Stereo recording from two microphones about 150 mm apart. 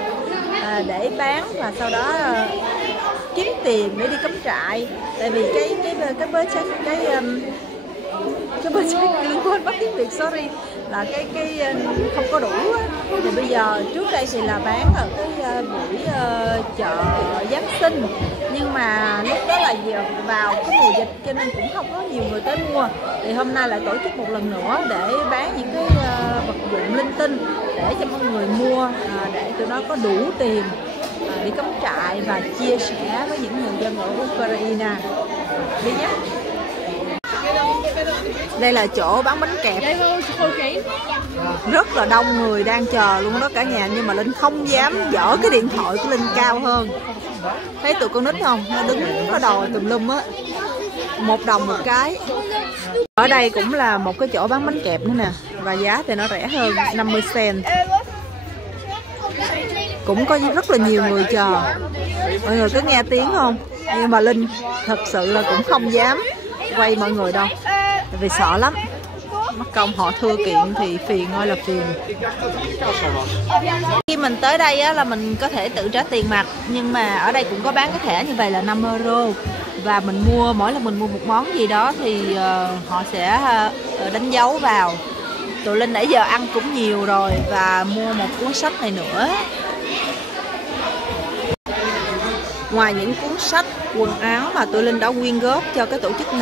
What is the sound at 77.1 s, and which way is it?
A woman's voice, 5° right (ahead or behind).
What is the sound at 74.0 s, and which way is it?
A woman's voice, centre (ahead or behind).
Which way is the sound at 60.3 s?
20° right (ahead or behind).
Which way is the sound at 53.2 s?
10° right (ahead or behind).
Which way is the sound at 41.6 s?
20° right (ahead or behind).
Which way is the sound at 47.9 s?
20° right (ahead or behind).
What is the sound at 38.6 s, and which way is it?
Speech, 20° right (ahead or behind).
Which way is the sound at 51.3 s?
20° right (ahead or behind).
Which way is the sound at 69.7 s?
5° right (ahead or behind).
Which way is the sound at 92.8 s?
5° right (ahead or behind).